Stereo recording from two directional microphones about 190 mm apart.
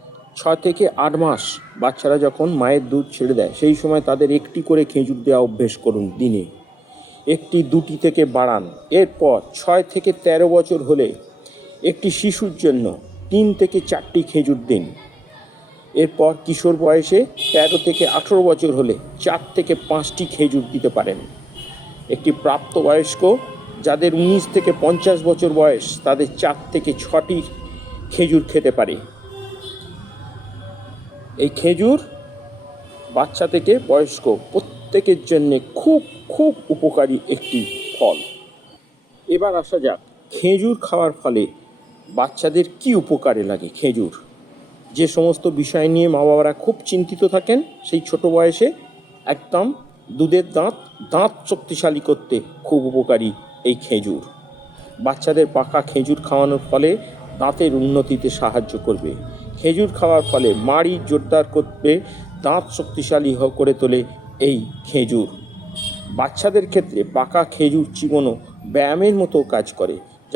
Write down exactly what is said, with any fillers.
ছ থেকে আট মাস বাচ্চারা যখন মায়ের দুধ ছেড়ে দেয় সেই সময় তাদের একটি করে খেজুর দেওয়া অভ্যেস করুন, দিনে একটি দুটি থেকে বাড়ান। এরপর ছয় থেকে তেরো বছর হলে একটি শিশুর জন্য তিন থেকে চারটি খেজুর দিন। এরপর কিশোর বয়সে তেরো থেকে আঠেরো বছর হলে চার থেকে পাঁচটি খেজুর দিতে পারেন। একটি প্রাপ্তবয়স্ক যাদের উনিশ থেকে পঞ্চাশ বছর বয়স তাদের চার থেকে ছটি খেজুর খেতে পারে। এই খেজুর বাচ্চা থেকে বয়স্ক প্রত্যেকের জন্যে খুব খুব উপকারী একটি ফল। এবার আসা যাক খেজুর খাওয়ার ফলে বাচ্চাদের কি উপকারে লাগে। খেজুর যে সমস্ত বিষয় নিয়ে মা বাবারা খুব চিন্তিত থাকেন সেই ছোট বয়সে, একদম দুধের দাঁত দাঁত শক্তিশালী করতে খুব উপকারী এই খেজুর। বাচ্চাদের পাকা খেজুর খাওয়ানোর ফলে দাঁতের উন্নতিতে সাহায্য করবে। খেজুর খাওয়ার ফলে মাড়ি জোরদার করবে, দাঁত শক্তিশালী করে তোলে এই খেজুর। বাচ্চাদের ক্ষেত্রে পাকা খেজুর চিবোনো ব্যায়ামের মতো কাজ করে।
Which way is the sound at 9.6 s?
20° left (ahead or behind).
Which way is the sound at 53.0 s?
20° left (ahead or behind).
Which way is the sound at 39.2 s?
15° right (ahead or behind).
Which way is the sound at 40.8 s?
20° left (ahead or behind).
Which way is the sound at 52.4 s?
10° right (ahead or behind).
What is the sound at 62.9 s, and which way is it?
Speech, 20° left (ahead or behind).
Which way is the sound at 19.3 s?
15° right (ahead or behind).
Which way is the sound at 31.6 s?
15° right (ahead or behind).